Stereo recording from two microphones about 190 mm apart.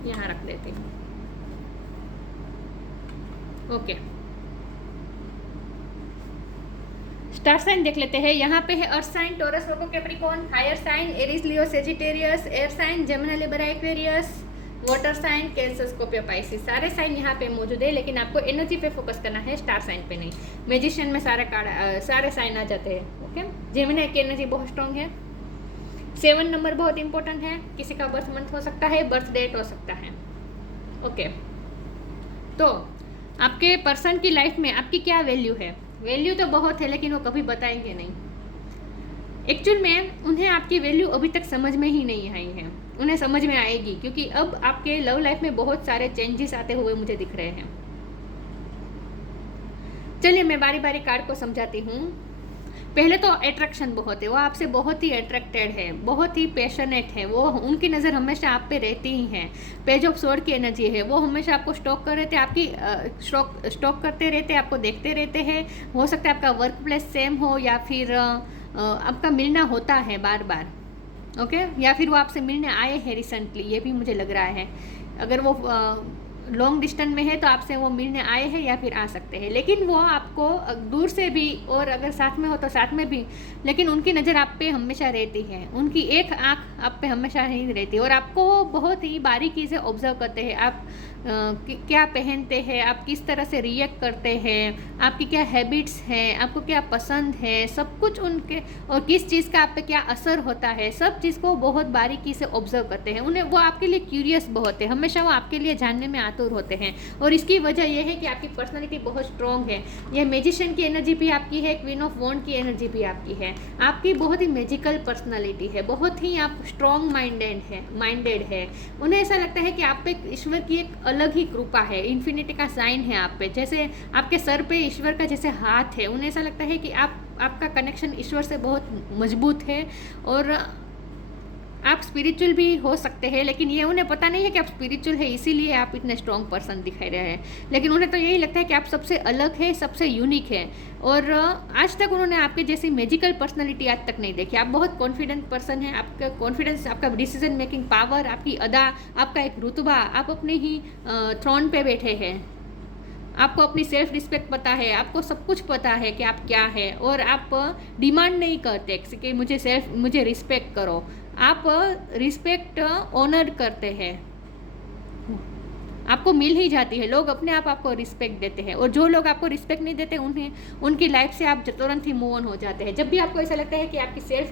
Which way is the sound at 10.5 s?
60° left (ahead or behind).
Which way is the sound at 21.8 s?
55° left (ahead or behind).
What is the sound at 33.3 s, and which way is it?
A woman's voice, 65° left (ahead or behind).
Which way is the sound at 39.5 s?
60° left (ahead or behind).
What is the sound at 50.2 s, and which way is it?
A woman's voice, 55° left (ahead or behind).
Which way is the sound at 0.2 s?
70° left (ahead or behind).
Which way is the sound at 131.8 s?
60° left (ahead or behind).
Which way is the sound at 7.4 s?
40° left (ahead or behind).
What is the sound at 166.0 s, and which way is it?
A woman's voice, 55° left (ahead or behind).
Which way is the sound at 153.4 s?
60° left (ahead or behind).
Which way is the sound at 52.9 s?
65° left (ahead or behind).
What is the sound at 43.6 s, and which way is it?
A woman's voice, 55° left (ahead or behind).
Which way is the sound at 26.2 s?
45° left (ahead or behind).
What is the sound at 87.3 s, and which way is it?
A woman's voice, 55° left (ahead or behind).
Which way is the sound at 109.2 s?
60° left (ahead or behind).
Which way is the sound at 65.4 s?
55° left (ahead or behind).